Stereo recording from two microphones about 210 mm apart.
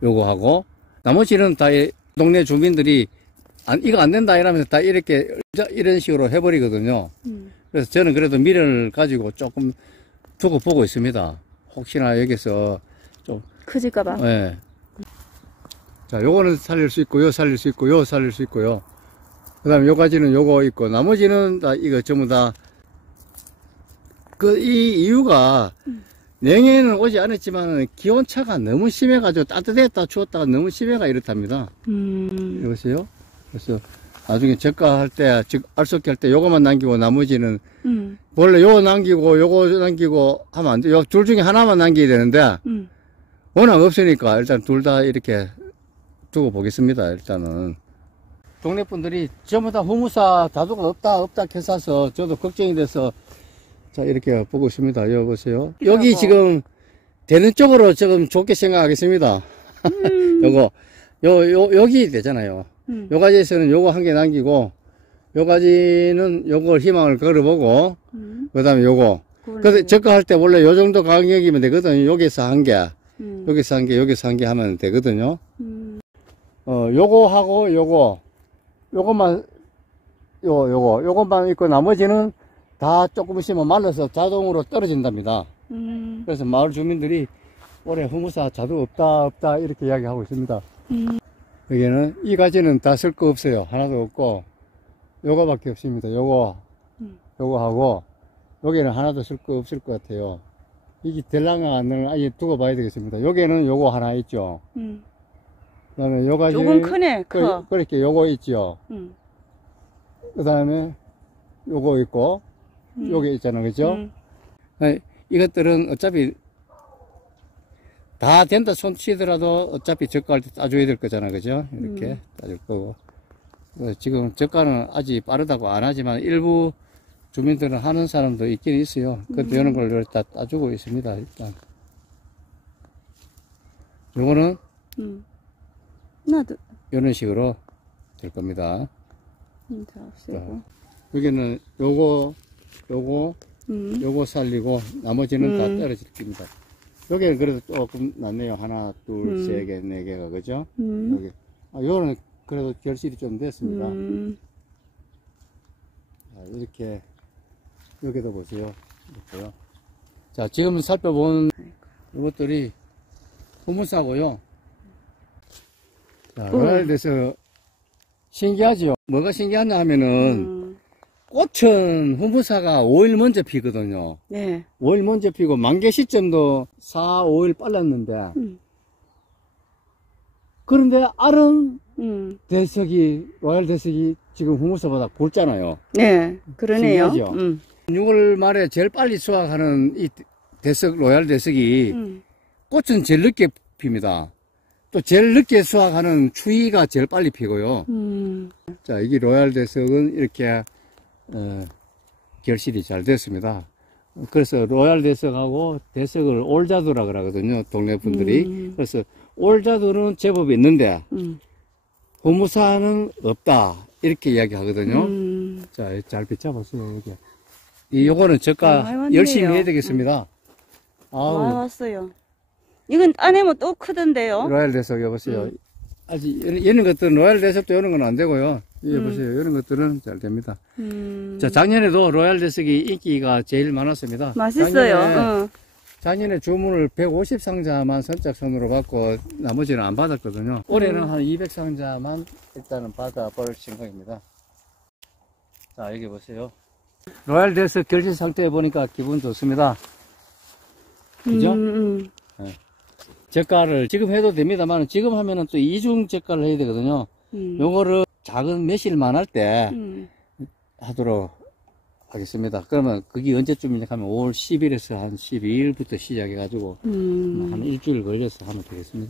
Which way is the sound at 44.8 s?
55° right (ahead or behind).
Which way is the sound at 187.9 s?
45° left (ahead or behind).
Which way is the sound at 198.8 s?
55° left (ahead or behind).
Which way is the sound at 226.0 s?
40° left (ahead or behind).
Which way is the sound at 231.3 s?
50° left (ahead or behind).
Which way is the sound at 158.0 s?
45° left (ahead or behind).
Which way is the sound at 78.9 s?
20° left (ahead or behind).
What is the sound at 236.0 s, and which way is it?
Speech, 50° left (ahead or behind).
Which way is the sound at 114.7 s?
55° left (ahead or behind).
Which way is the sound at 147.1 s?
45° left (ahead or behind).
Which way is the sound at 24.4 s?
60° right (ahead or behind).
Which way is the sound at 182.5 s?
35° left (ahead or behind).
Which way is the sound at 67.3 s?
55° right (ahead or behind).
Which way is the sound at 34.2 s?
50° right (ahead or behind).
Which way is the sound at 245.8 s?
Centre (ahead or behind).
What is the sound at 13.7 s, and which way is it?
Speech, 15° left (ahead or behind).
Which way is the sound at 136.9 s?
50° left (ahead or behind).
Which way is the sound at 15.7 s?
55° right (ahead or behind).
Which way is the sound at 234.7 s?
5° right (ahead or behind).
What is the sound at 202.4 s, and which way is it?
Speech, 50° left (ahead or behind).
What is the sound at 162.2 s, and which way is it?
Speech, 50° left (ahead or behind).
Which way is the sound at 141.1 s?
50° left (ahead or behind).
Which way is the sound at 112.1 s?
30° left (ahead or behind).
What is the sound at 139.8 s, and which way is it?
Speech, 20° left (ahead or behind).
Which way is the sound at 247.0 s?
5° left (ahead or behind).